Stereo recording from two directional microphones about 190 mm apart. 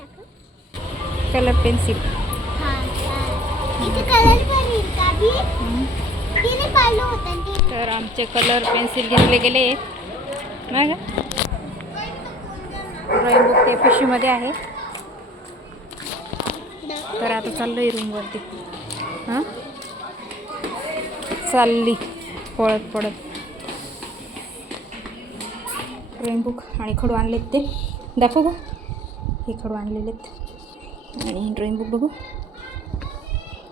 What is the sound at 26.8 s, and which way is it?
A woman's voice, 10° right (ahead or behind).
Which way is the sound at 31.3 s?
30° right (ahead or behind).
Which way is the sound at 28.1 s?
30° right (ahead or behind).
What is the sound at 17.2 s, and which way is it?
A woman's voice, 10° right (ahead or behind).